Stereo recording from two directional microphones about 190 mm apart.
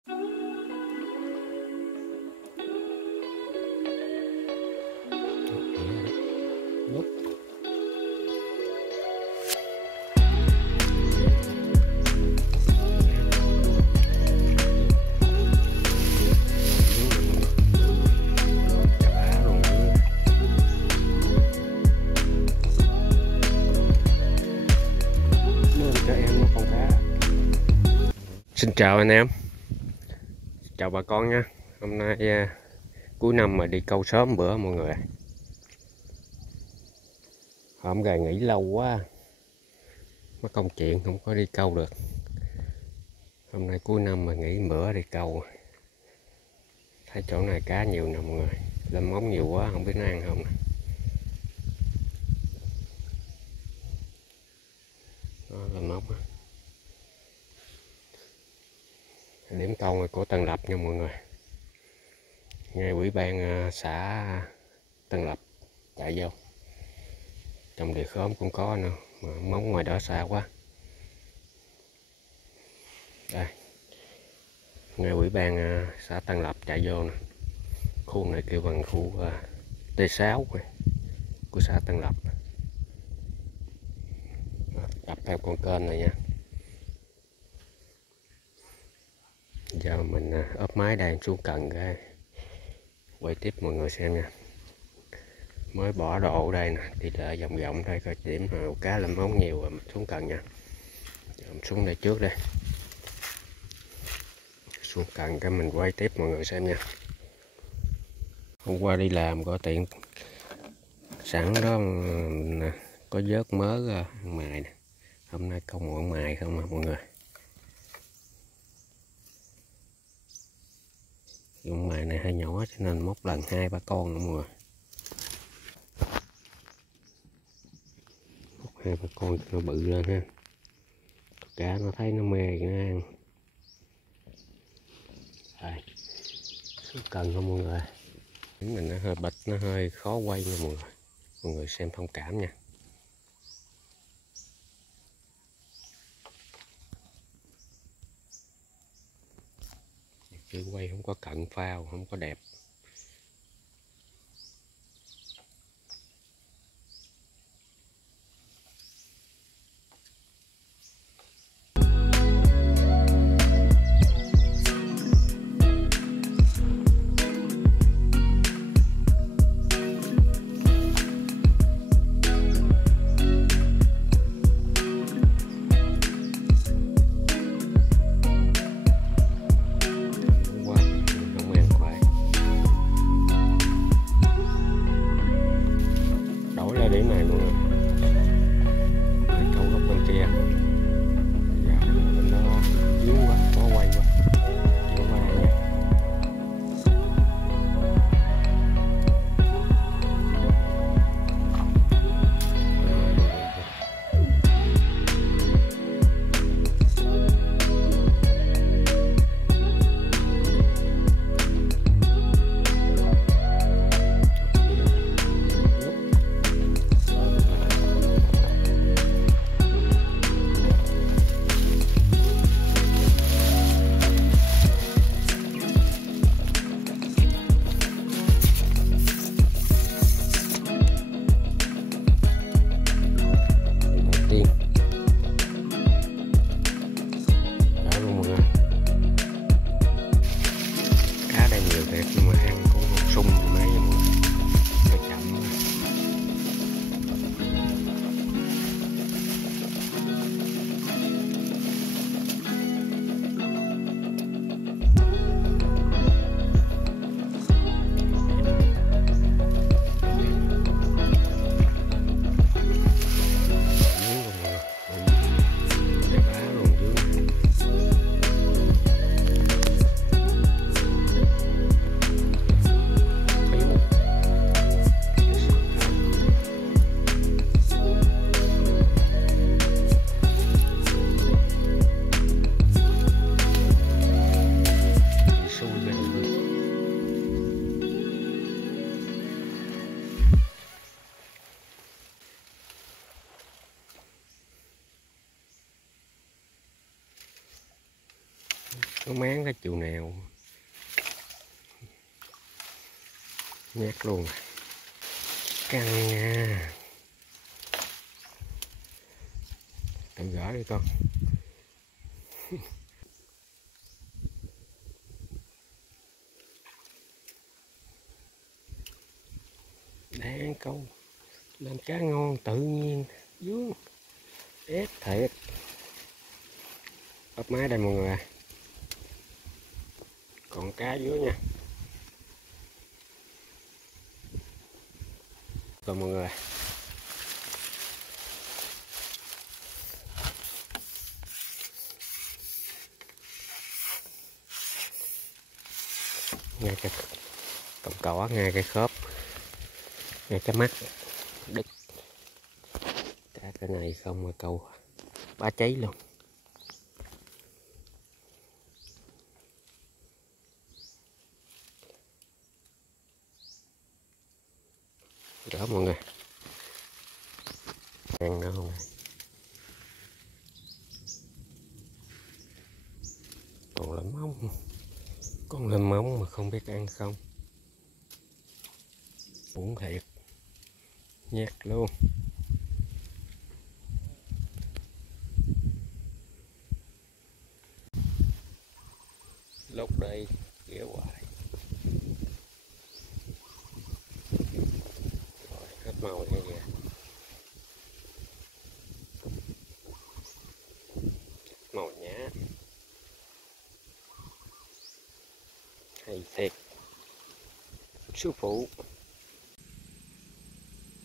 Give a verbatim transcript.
Nope. Xin chào anh em, chào bà con nha. Hôm nay à, cuối năm mà đi câu sớm bữa mọi người. Hôm gầy nghỉ lâu quá, mất công chuyện không có đi câu được. Hôm nay cuối năm mà nghỉ bữa đi câu. Thấy chỗ này cá nhiều nè mọi người, lên móng nhiều quá không biết nó ăn không nè. Đó là móng á. Điểm câu của Tân Lập nha mọi người, nghe ủy ban xã Tân Lập chạy vô. Trong địa khóm cũng có nữa mà móng ngoài đó xa quá. Đây, nghe ủy ban xã Tân Lập chạy vô nè. Khu này kêu bằng khu T sáu của xã Tân Lập. Đập theo con kênh này nha. Giờ mình ốp máy đây xuống cần cái quay tiếp mọi người xem nha. Mới bỏ đồ đây nè, đi lại vòng vòng đây coi điểm nào cá lên móng nhiều rồi mình xuống cần nha. Giờ mình xuống đây trước đây. Xuống cần cái mình quay tiếp mọi người xem nha. Hôm qua đi làm có tiện sẵn đó mình có vớt mớ ăn mài nè. Hôm nay câu muộn mài không à mọi người. Dụng mài này hơi nhỏ cho nên móc lần hai ba con nữa mọi người. Móc hai ba con cho nó bự lên ha. Cá nó thấy nó mê nó ăn. Đây. Xuống cần không mọi người. Mình nó hơi bịch, nó hơi khó quay nha mọi người. Mọi người xem thông cảm nha. Chữ quay không có cận phao, không có đẹp. Điểm này mọi người, câu gốc bên kia, dạ, bên đó vướng quá, khó quay quá, vướng qua đây nha. Có máng cái chiều nào nhát luôn, căng nha, tự gỡ đi con. Đang câu lên cá ngon tự nhiên vướng ép thiệt. Ấp máy đây mọi người à. Còn cá dưới nha. Rồi mọi người. Ngay cái cọng cỏ, ngay cái khớp, ngay cái mắt đứt. Cả cái này không mà câu bá cháy luôn. Đó mọi người, ăn nữa không? Còn là móng, con là móng mà không biết ăn không, uổng thiệt, nhát luôn. Lúc đây ghé hoài. Màu này kìa. Màu nhá. Hay thiệt. Sư phụ.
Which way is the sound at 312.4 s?
10° left (ahead or behind).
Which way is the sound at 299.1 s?
5° left (ahead or behind).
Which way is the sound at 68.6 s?
5° left (ahead or behind).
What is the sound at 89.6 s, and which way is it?
Speech, 20° left (ahead or behind).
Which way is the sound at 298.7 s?
15° left (ahead or behind).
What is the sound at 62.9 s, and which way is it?
Speech, centre (ahead or behind).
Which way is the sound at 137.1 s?
5° left (ahead or behind).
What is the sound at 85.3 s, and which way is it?
Speech, 15° right (ahead or behind).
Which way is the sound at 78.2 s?
5° left (ahead or behind).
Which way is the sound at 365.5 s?
Centre (ahead or behind).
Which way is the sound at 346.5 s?
Centre (ahead or behind).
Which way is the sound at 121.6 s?
10° left (ahead or behind).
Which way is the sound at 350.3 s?
5° left (ahead or behind).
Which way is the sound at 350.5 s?
Centre (ahead or behind).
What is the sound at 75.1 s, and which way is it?
Speech, 10° left (ahead or behind).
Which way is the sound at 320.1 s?
5° left (ahead or behind).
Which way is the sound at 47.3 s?
5° left (ahead or behind).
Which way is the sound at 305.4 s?
Centre (ahead or behind).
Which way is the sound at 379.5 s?
5° left (ahead or behind).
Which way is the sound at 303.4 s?
5° left (ahead or behind).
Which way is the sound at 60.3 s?
5° left (ahead or behind).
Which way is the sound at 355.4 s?
15° left (ahead or behind).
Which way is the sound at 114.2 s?
5° right (ahead or behind).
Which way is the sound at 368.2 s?
5° right (ahead or behind).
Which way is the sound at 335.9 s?
5° right (ahead or behind).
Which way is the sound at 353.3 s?
20° left (ahead or behind).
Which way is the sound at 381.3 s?
5° left (ahead or behind).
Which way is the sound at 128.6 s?
15° left (ahead or behind).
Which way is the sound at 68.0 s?
5° left (ahead or behind).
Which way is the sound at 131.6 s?
10° left (ahead or behind).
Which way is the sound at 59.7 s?
10° right (ahead or behind).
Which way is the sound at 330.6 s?
Centre (ahead or behind).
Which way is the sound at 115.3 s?
5° left (ahead or behind).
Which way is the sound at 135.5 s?
5° left (ahead or behind).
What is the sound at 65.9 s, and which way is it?
Speech, 15° right (ahead or behind).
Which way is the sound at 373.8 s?
5° right (ahead or behind).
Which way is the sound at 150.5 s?
Centre (ahead or behind).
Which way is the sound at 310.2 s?
10° left (ahead or behind).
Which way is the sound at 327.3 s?
Centre (ahead or behind).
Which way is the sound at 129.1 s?
15° left (ahead or behind).